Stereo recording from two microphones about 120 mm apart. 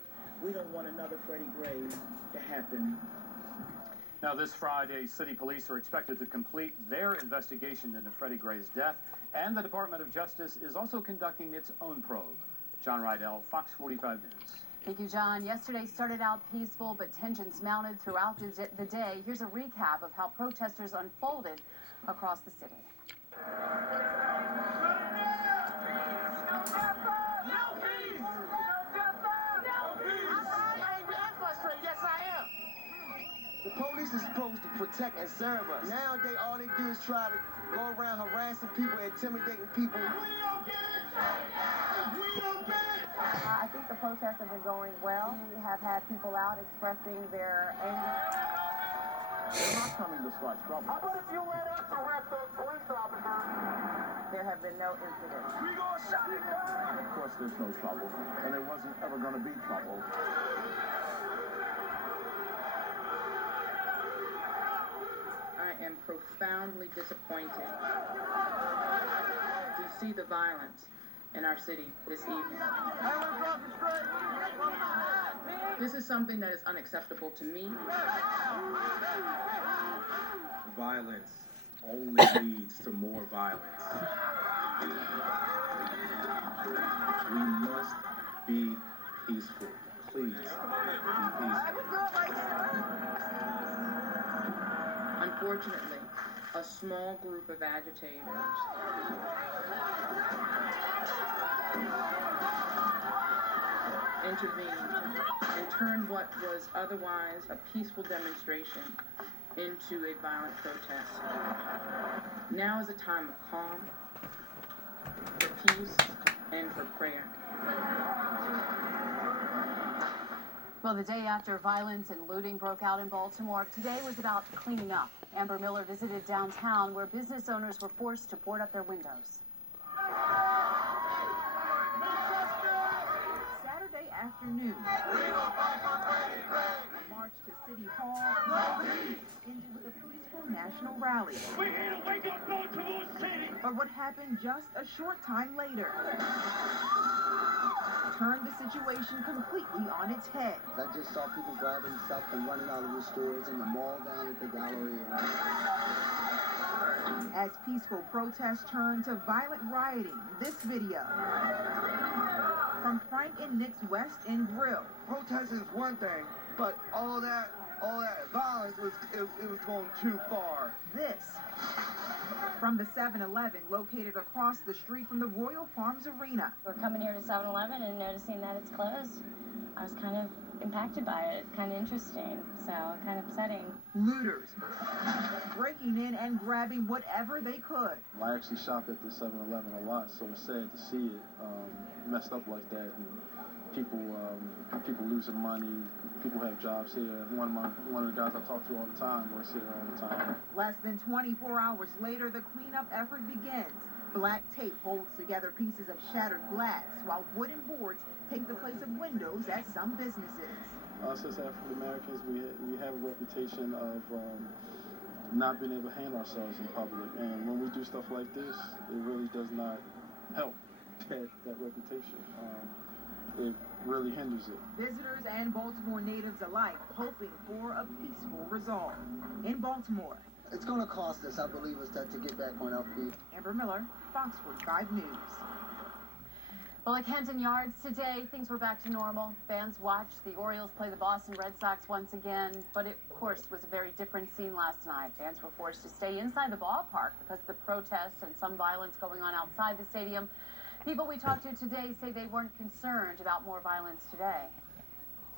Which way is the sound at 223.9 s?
40° right (ahead or behind).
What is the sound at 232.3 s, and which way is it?
A woman's voice, 35° right (ahead or behind).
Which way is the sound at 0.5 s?
35° right (ahead or behind).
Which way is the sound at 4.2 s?
35° right (ahead or behind).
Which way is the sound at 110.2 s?
30° right (ahead or behind).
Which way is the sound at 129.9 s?
35° right (ahead or behind).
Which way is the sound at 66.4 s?
35° right (ahead or behind).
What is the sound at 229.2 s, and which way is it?
Speech, 35° right (ahead or behind).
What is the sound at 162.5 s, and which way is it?
A woman's voice, 35° right (ahead or behind).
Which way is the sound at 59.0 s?
35° right (ahead or behind).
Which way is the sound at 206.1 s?
35° right (ahead or behind).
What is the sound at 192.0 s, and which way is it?
Speech, 35° right (ahead or behind).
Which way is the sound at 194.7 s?
35° right (ahead or behind).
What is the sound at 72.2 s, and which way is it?
Speech, 30° right (ahead or behind).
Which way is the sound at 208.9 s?
35° right (ahead or behind).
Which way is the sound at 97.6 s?
35° right (ahead or behind).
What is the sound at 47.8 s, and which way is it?
Speech, 35° right (ahead or behind).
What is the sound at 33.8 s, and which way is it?
Speech, 35° right (ahead or behind).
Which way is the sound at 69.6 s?
30° right (ahead or behind).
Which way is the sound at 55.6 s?
30° right (ahead or behind).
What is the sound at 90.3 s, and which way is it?
Speech, 30° right (ahead or behind).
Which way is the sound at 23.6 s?
45° right (ahead or behind).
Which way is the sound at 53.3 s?
35° right (ahead or behind).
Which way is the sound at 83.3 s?
30° right (ahead or behind).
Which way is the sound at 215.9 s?
30° right (ahead or behind).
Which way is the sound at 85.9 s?
30° right (ahead or behind).